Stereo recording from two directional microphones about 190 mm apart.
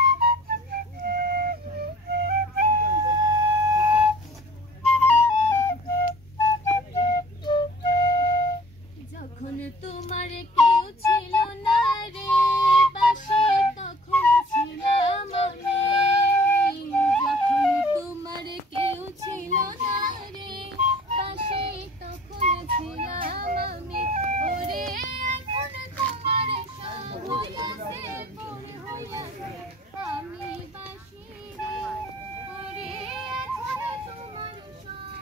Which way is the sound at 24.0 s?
40° right (ahead or behind).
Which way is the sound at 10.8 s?
30° left (ahead or behind).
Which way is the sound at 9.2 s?
35° left (ahead or behind).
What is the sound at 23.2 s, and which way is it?
Child singing, 50° right (ahead or behind).